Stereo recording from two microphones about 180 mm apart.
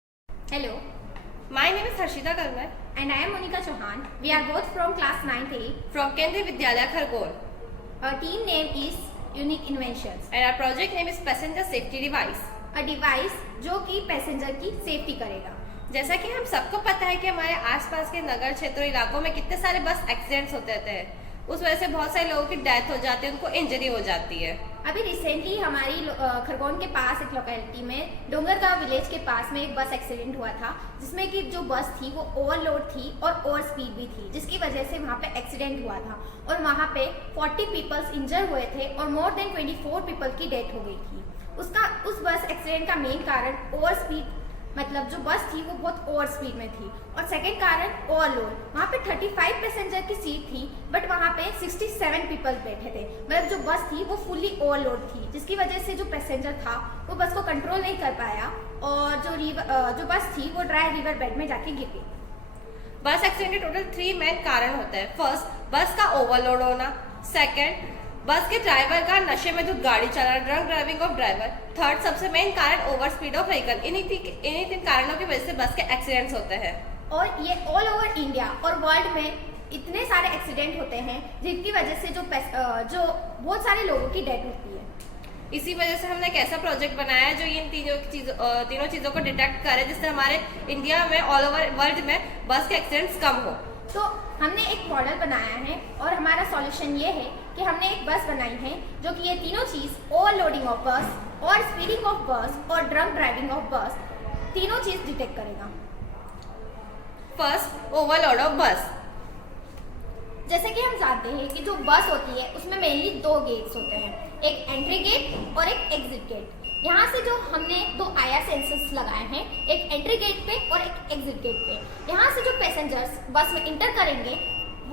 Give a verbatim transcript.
Hello, my name is Harshita Kalmar and I am Monica Chauhan. We are both from class ninth A from Kendriya Vidyalaya Khargone. Our team name is Unique Inventions and our project name is Passenger Safety Device. A device जो कि passenger की safety करेगा। जैसा कि हम सबको पता है कि हमारे आसपास के नगर क्षेत्रों इलाकों में कितने सारे बस एक्सीडेंट्स होते रहते हैं, उस वजह से बहुत सारे लोगों की डेथ हो जाती है, उनको इंजरी हो जाती है। अभी रिसेंटली हमारी खरगोन के पास एक लोकेलिटी में डोंगरगांव विलेज के पास में एक बस एक्सीडेंट हुआ था, जिसमें कि जो बस थी वो ओवरलोड थी और ओवर स्पीड भी थी, जिसकी वजह से वहाँ पे एक्सीडेंट हुआ था और वहाँ पे चालीस पीपल्स इंजर हुए थे और मोर देन चौबीस पीपल की डेथ हो गई थी। उसका उस बस एक्सीडेंट का मेन कारण ओवर स्पीड, मतलब जो बस थी वो बहुत ओवर स्पीड में थी, और सेकंड कारण ओवरलोड। वहाँ पे पैंतीस पैसेंजर की सीट थी बट वहाँ पे सड़सठ पीपल बैठे थे, मतलब जो बस थी वो फुल्ली ओवरलोड थी, जिसकी वजह से जो पैसेंजर था वो बस को कंट्रोल नहीं कर पाया और जो रिवर जो बस थी वो ड्राई रिवर बेड में जाके गिर गई। बस एक्सीडेंट के टोटल थ्री मेन कारण होते हैं। फर्स्ट, बस का ओवरलोड होना। सेकेंड, बस के ड्राइवर का नशे में धुत गाड़ी चलाना, drunk driving of driver. Third, सबसे मेन कारण ओवर स्पीड ऑफ व्हीकल। इन्हीं इन्हीं तीन कारणों की वजह से बस के एक्सीडेंट्स होते हैं और ये ऑल ओवर इंडिया और वर्ल्ड में इतने सारे एक्सीडेंट होते हैं जिनकी वजह से जो जो बहुत सारे लोगों की डेथ होती है। इसी वजह से हमने एक ऐसा प्रोजेक्ट बनाया है जो इन तीनों चीजों तीनों चीज़ों को डिटेक्ट करे, जिससे हमारे इंडिया में ऑल ओवर वर्ल्ड में बस के एक्सीडेंट्स कम हो। तो हमने एक मॉडल बनाया है और हमारा सॉल्यूशन ये है कि हमने एक बस बनाई है जो कि ये तीनों चीज़ ओवरलोडिंग ऑफ बस और स्पीडिंग ऑफ बस और ड्रंक ड्राइविंग ऑफ बस तीनों चीज़ डिटेक्ट करेगा। फर्स्ट, ओवरलोड ऑफ बस। जैसे कि हम जानते हैं कि जो बस होती है उसमें मेनली दो गेट्स होते हैं, एक एंट्री गेट और एक एग्जिट गेट। यहाँ से जो हमने दो आया सेंसर्स लगाए हैं, एक एंट्री गेट पे और एक एग्जिट गेट पे। यहाँ से जो पैसेंजर्स बस में इंटर करेंगे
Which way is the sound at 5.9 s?
Centre (ahead or behind).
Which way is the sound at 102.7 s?
15° right (ahead or behind).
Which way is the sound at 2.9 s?
15° right (ahead or behind).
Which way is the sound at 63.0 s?
Centre (ahead or behind).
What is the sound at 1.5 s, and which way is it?
A woman's voice, centre (ahead or behind).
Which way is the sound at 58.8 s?
20° right (ahead or behind).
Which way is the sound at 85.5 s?
Centre (ahead or behind).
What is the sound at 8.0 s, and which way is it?
A woman's voice, 15° right (ahead or behind).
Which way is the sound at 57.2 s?
20° right (ahead or behind).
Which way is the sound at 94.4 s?
20° right (ahead or behind).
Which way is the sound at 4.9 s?
15° right (ahead or behind).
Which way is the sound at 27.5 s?
20° right (ahead or behind).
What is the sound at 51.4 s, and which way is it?
A woman's voice, 20° right (ahead or behind).